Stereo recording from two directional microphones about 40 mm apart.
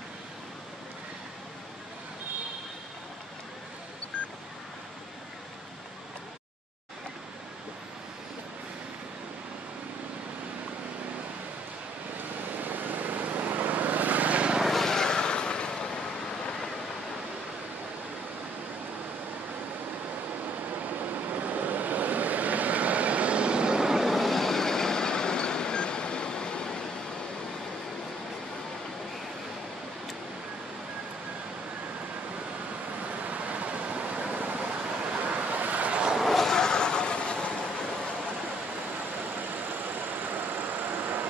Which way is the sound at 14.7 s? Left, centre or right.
Centre.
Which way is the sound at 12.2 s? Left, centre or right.
Right.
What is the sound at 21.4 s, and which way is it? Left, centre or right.
Vehicle, right.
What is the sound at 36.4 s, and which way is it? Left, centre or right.
Vehicle, centre.